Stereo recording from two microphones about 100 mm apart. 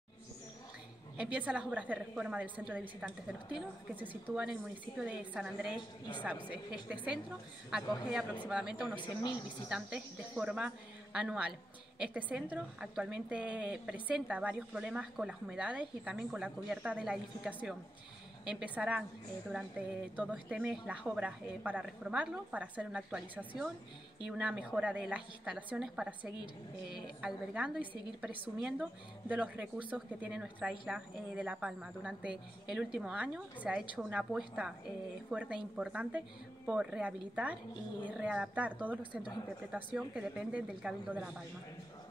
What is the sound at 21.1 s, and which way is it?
A woman's voice, 10° right (ahead or behind).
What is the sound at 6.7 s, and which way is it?
Speech, 10° right (ahead or behind).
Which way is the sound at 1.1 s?
15° right (ahead or behind).